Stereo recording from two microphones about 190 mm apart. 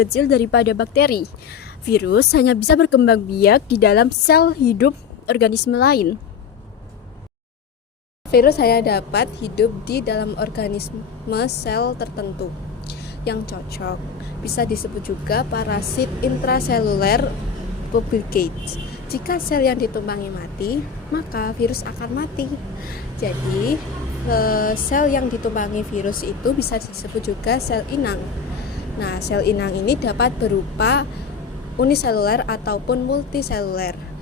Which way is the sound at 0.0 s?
60° left (ahead or behind).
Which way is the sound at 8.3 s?
55° left (ahead or behind).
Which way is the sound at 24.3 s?
50° left (ahead or behind).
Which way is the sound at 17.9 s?
45° left (ahead or behind).